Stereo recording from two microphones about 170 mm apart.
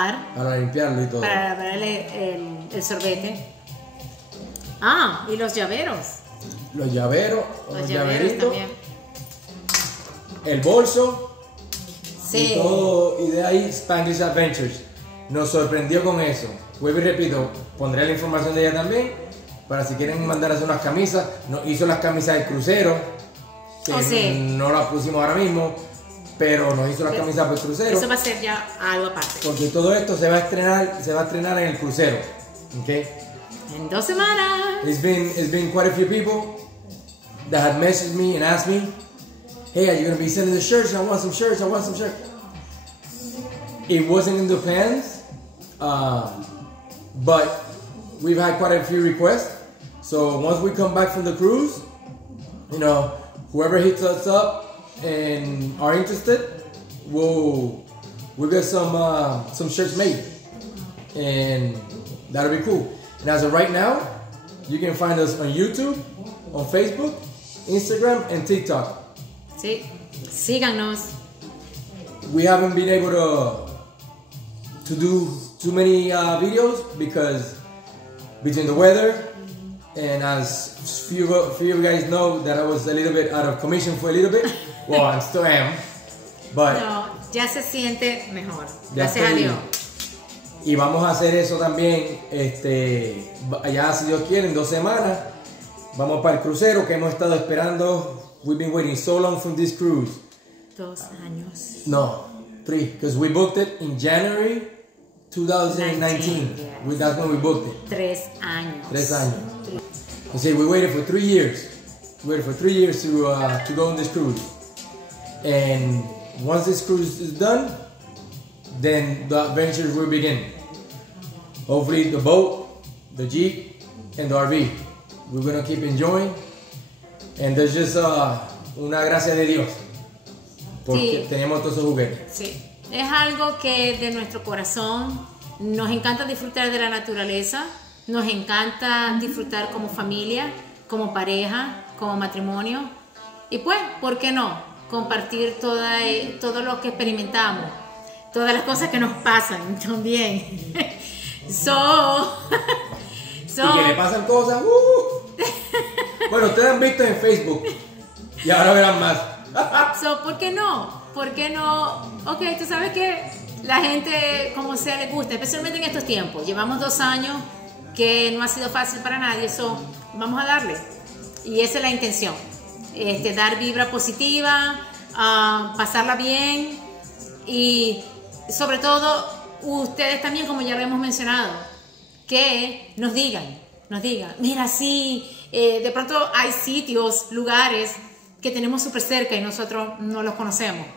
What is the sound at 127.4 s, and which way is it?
A man's voice, 25° left (ahead or behind).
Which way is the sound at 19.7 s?
25° left (ahead or behind).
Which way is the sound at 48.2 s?
25° left (ahead or behind).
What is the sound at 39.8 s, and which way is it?
Speech, 20° left (ahead or behind).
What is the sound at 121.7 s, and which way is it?
A man's voice, 20° left (ahead or behind).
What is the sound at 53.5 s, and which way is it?
Speech, 20° left (ahead or behind).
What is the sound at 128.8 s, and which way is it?
A man's voice, 20° left (ahead or behind).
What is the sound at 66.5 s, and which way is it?
Speech, 20° left (ahead or behind).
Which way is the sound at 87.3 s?
10° right (ahead or behind).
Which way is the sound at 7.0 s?
25° left (ahead or behind).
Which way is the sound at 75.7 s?
20° left (ahead or behind).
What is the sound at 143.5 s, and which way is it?
A woman's voice, 10° right (ahead or behind).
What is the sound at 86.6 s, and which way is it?
Speech, 20° left (ahead or behind).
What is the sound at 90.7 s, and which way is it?
Speech, 20° left (ahead or behind).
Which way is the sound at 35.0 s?
20° left (ahead or behind).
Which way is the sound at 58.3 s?
20° left (ahead or behind).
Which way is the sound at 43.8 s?
25° left (ahead or behind).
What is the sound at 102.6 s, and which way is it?
A man's voice, 20° left (ahead or behind).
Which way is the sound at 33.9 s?
10° right (ahead or behind).